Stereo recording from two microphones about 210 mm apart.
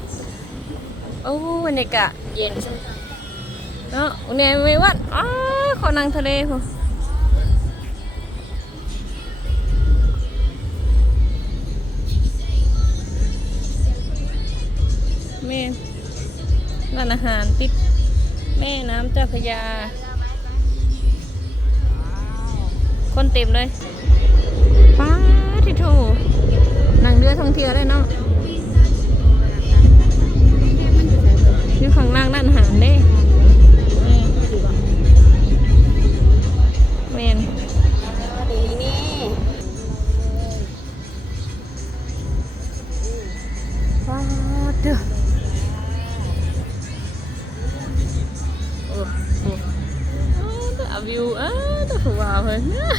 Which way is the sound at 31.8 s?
10° left (ahead or behind).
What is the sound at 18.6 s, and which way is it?
Music, 25° left (ahead or behind).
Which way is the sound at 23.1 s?
5° left (ahead or behind).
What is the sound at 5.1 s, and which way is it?
Speech, 5° left (ahead or behind).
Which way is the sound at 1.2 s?
15° left (ahead or behind).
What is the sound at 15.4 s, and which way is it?
Speech, 35° left (ahead or behind).